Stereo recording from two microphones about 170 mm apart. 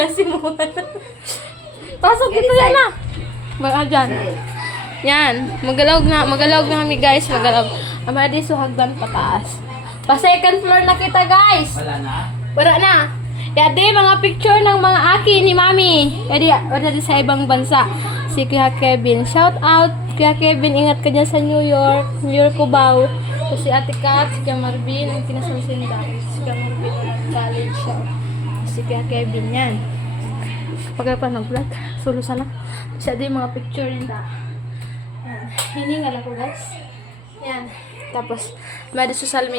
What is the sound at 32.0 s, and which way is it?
A woman's voice, 20° left (ahead or behind).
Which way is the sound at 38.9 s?
15° left (ahead or behind).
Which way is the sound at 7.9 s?
25° left (ahead or behind).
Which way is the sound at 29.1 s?
50° left (ahead or behind).